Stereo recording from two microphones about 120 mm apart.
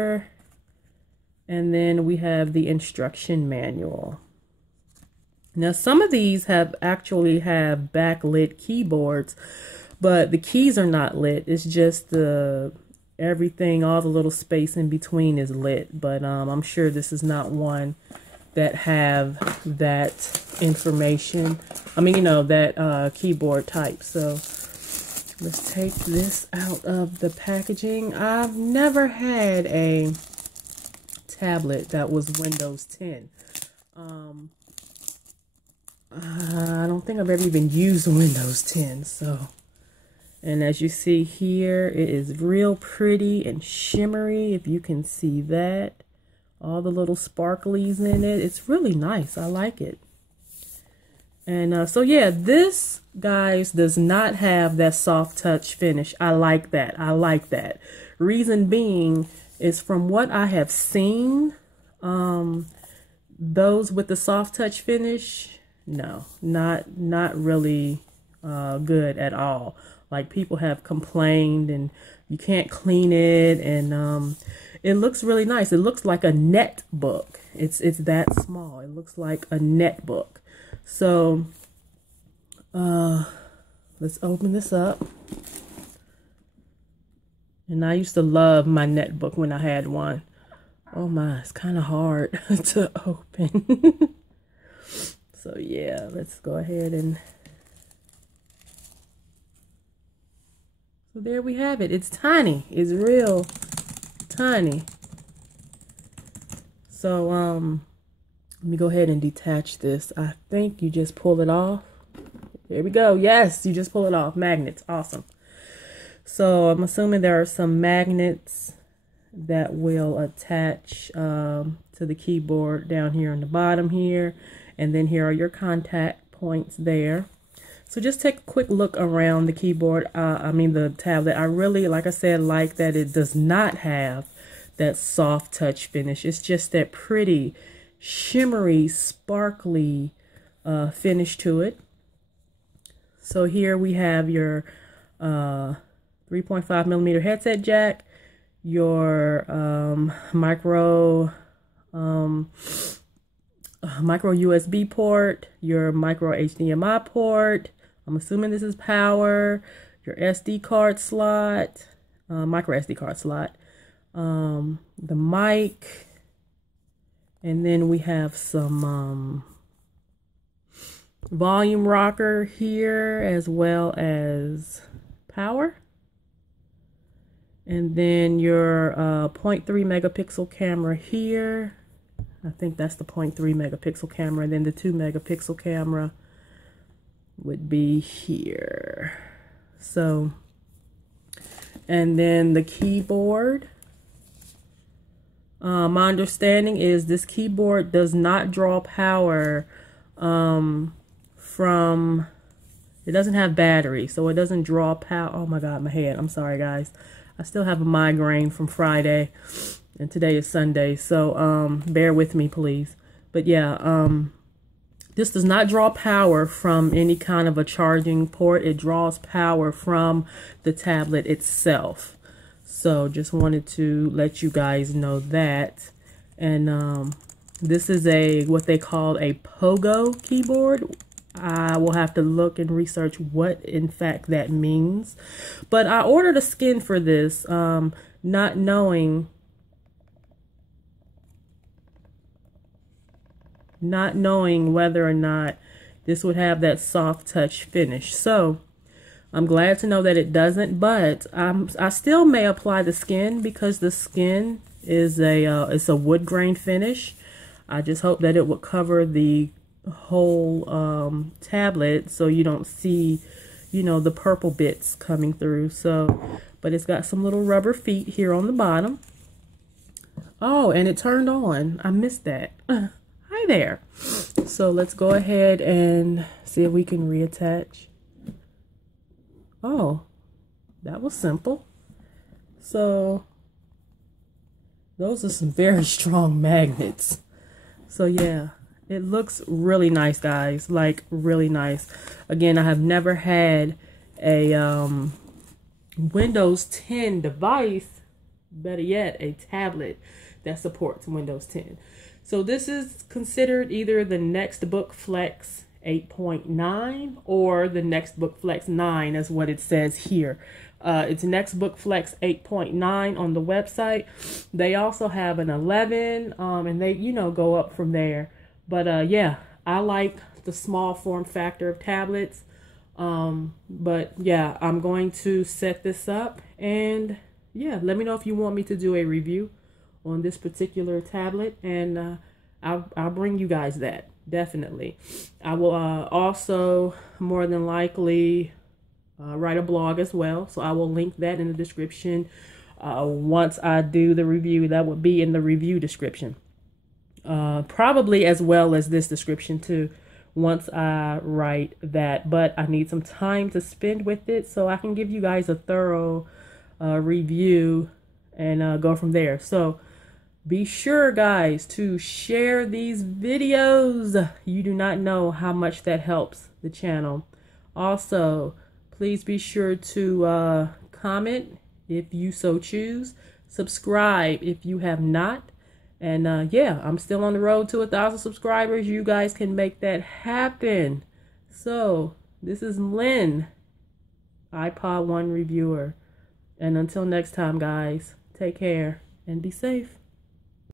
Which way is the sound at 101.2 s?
45° right (ahead or behind).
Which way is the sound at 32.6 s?
30° right (ahead or behind).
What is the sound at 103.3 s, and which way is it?
Typing, centre (ahead or behind).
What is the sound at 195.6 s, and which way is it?
Speech, 20° right (ahead or behind).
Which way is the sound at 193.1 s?
35° right (ahead or behind).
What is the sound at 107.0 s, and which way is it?
Speech, 20° right (ahead or behind).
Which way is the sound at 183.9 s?
15° right (ahead or behind).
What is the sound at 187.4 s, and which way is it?
Speech, 15° right (ahead or behind).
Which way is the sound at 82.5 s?
20° right (ahead or behind).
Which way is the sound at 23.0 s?
20° right (ahead or behind).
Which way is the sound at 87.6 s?
5° right (ahead or behind).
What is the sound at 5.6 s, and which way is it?
A woman's voice, 20° right (ahead or behind).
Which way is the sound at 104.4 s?
20° right (ahead or behind).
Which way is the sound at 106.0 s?
10° right (ahead or behind).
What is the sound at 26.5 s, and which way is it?
Speech, 20° right (ahead or behind).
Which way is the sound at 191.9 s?
15° right (ahead or behind).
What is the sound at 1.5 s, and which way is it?
A woman's voice, 15° right (ahead or behind).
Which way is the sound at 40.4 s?
20° right (ahead or behind).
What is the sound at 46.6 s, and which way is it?
Speech, 15° right (ahead or behind).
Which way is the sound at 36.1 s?
25° right (ahead or behind).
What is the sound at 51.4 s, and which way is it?
Speech, 15° right (ahead or behind).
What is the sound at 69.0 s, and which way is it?
Speech, 20° right (ahead or behind).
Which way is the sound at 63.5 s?
20° right (ahead or behind).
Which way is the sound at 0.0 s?
20° right (ahead or behind).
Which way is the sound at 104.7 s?
Centre (ahead or behind).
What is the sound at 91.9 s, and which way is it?
Speech, 15° right (ahead or behind).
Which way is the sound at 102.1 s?
15° right (ahead or behind).